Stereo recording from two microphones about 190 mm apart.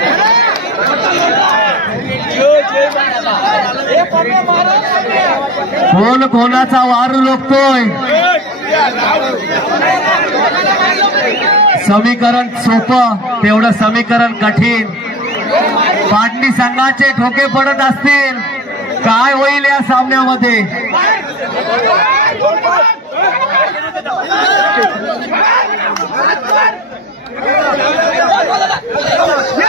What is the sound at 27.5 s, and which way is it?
Speech, 45° right (ahead or behind).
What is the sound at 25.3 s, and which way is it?
Speech, 55° right (ahead or behind).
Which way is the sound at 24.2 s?
70° left (ahead or behind).